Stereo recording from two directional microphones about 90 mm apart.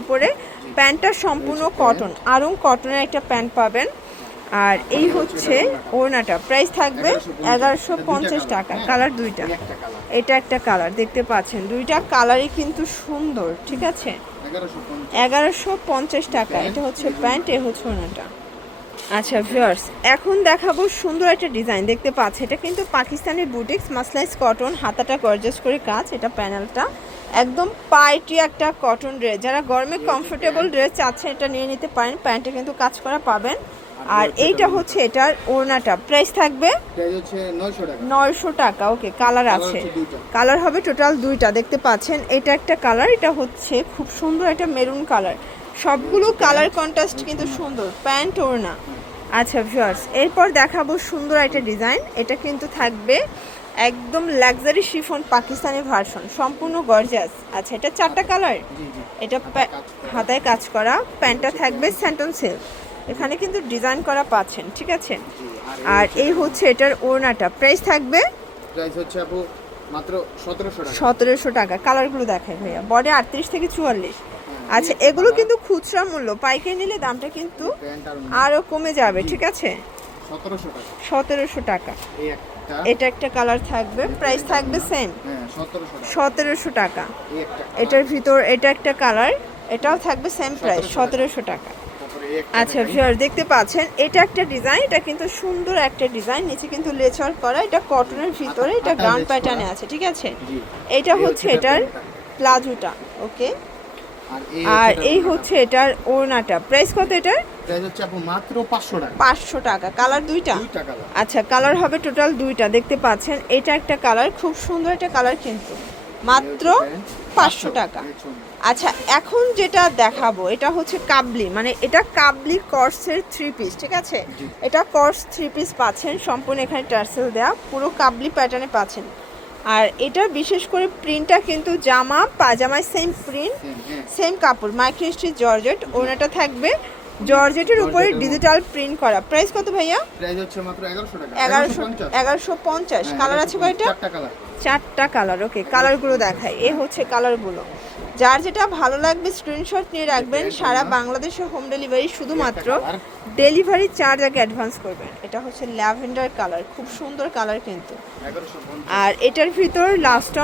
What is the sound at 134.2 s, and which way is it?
A woman's voice, 10° left (ahead or behind).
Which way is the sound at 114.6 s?
5° left (ahead or behind).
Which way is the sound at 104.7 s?
15° left (ahead or behind).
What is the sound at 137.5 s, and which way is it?
A woman's voice, 25° left (ahead or behind).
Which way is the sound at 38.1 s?
20° left (ahead or behind).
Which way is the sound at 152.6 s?
15° left (ahead or behind).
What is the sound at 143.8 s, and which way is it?
A woman's voice, 15° right (ahead or behind).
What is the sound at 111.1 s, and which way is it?
Speech, 10° left (ahead or behind).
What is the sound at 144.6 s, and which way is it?
A woman's voice, 15° left (ahead or behind).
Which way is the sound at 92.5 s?
15° left (ahead or behind).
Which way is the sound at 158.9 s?
Centre (ahead or behind).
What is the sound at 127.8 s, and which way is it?
A woman's voice, 10° left (ahead or behind).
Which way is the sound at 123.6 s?
40° left (ahead or behind).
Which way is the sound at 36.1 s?
20° left (ahead or behind).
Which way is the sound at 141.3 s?
10° left (ahead or behind).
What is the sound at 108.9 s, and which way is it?
A woman's voice, 30° left (ahead or behind).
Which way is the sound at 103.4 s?
5° left (ahead or behind).